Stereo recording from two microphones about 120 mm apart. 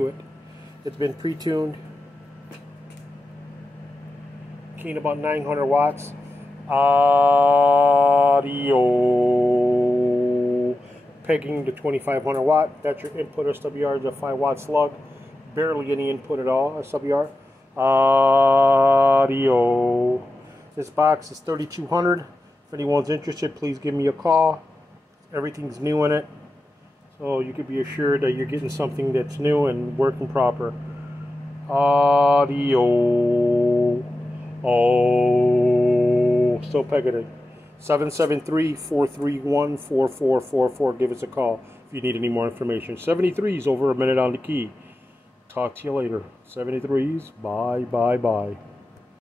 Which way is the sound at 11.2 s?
10° right (ahead or behind).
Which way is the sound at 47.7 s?
15° right (ahead or behind).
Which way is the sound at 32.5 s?
15° right (ahead or behind).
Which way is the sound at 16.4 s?
20° right (ahead or behind).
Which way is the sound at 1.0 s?
35° right (ahead or behind).